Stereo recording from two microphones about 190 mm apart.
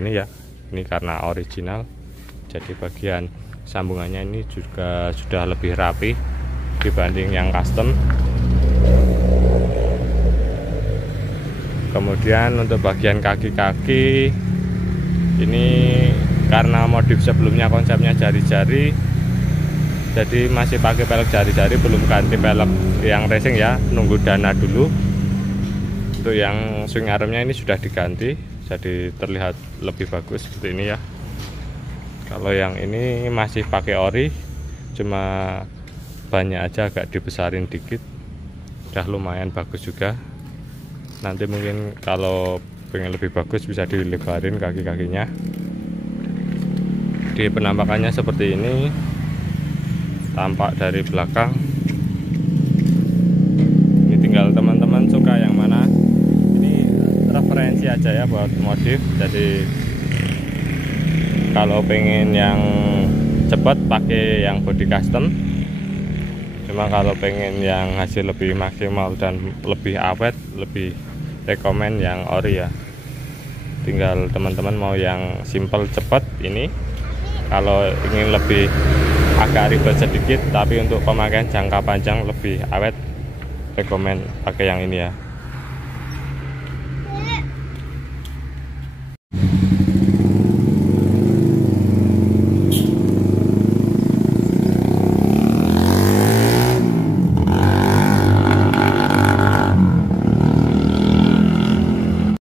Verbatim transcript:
Ini ya, ini karena original, jadi bagian sambungannya ini juga sudah lebih rapi dibanding yang custom. Kemudian untuk bagian kaki-kaki ini karena modif sebelumnya konsepnya jari-jari, jadi masih pakai pelek jari-jari, belum ganti pelek yang racing ya, nunggu dana dulu. Untuk yang swing armnya ini sudah diganti, jadi terlihat lebih bagus seperti ini ya. Kalau yang ini masih pakai ori, cuma banyak aja agak dibesarin dikit, udah lumayan bagus juga. Nanti mungkin kalau pengen lebih bagus bisa dilebarin kaki-kakinya. Di penampakannya seperti ini, tampak dari belakang. Ini tinggal teman-teman suka yang mana. Referensi aja ya buat modif, jadi kalau pengen yang cepat pakai yang body custom, cuma kalau pengen yang hasil lebih maksimal dan lebih awet, lebih rekomen yang ori ya. Tinggal teman-teman mau yang simple cepat ini, kalau ingin lebih agak ribet sedikit tapi untuk pemakaian jangka panjang lebih awet, rekomen pakai yang ini ya.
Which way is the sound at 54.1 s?
Centre (ahead or behind).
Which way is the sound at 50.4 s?
5° right (ahead or behind).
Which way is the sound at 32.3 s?
5° left (ahead or behind).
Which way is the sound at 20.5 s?
Centre (ahead or behind).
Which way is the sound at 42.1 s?
Centre (ahead or behind).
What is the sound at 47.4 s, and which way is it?
Speech, centre (ahead or behind).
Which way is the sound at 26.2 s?
5° right (ahead or behind).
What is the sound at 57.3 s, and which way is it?
Vehicle, 15° right (ahead or behind).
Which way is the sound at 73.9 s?
Centre (ahead or behind).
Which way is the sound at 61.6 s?
10° right (ahead or behind).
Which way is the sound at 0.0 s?
10° left (ahead or behind).